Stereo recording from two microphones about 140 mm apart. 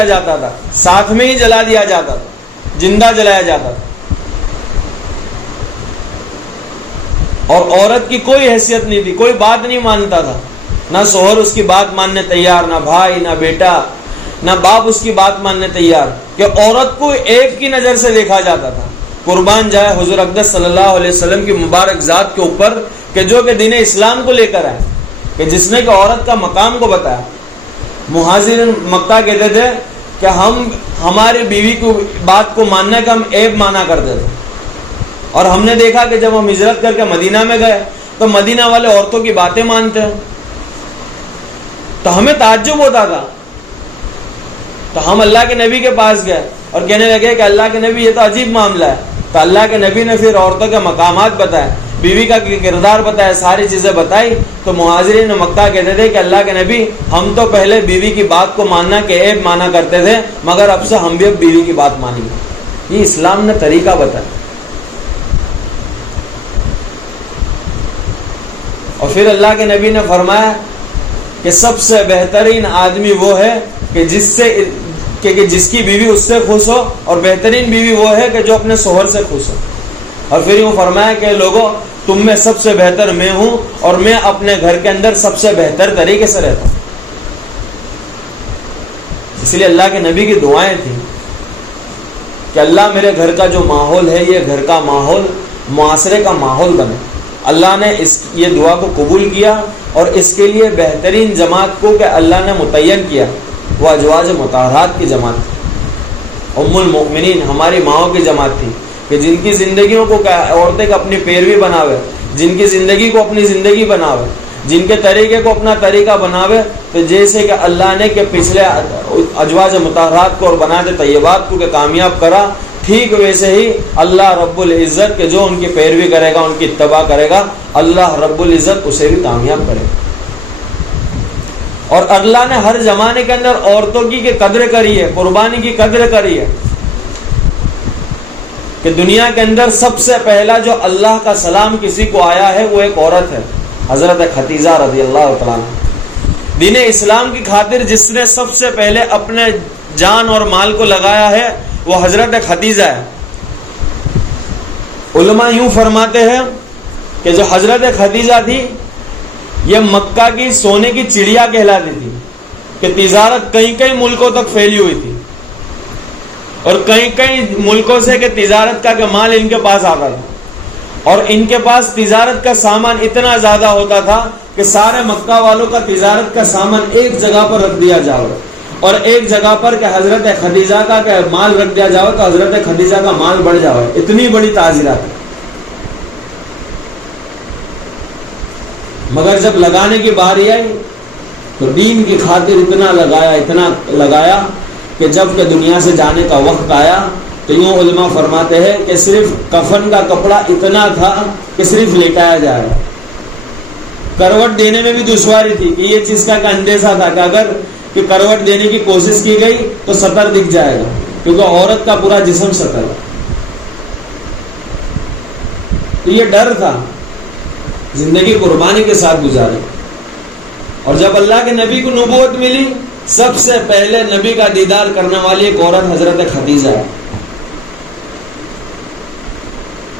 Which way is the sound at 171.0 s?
10° left (ahead or behind).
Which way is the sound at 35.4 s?
15° left (ahead or behind).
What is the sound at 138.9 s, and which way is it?
A man's voice, 10° left (ahead or behind).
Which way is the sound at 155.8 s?
Centre (ahead or behind).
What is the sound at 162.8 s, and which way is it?
A man's voice, 10° left (ahead or behind).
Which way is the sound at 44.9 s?
10° left (ahead or behind).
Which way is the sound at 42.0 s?
10° left (ahead or behind).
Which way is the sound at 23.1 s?
10° left (ahead or behind).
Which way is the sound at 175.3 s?
30° right (ahead or behind).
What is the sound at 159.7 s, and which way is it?
A man's voice, 10° left (ahead or behind).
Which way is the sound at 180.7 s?
35° right (ahead or behind).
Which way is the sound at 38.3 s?
10° left (ahead or behind).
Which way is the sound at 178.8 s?
35° right (ahead or behind).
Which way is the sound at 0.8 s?
10° left (ahead or behind).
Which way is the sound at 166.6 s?
10° left (ahead or behind).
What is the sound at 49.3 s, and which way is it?
A man's voice, 5° left (ahead or behind).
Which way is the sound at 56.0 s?
10° left (ahead or behind).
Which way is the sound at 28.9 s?
10° left (ahead or behind).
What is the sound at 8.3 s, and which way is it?
A man's voice, 10° left (ahead or behind).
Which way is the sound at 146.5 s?
10° left (ahead or behind).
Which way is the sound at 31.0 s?
10° left (ahead or behind).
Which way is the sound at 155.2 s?
15° right (ahead or behind).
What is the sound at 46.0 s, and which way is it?
A man's voice, 5° left (ahead or behind).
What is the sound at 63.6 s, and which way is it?
A man's voice, 10° left (ahead or behind).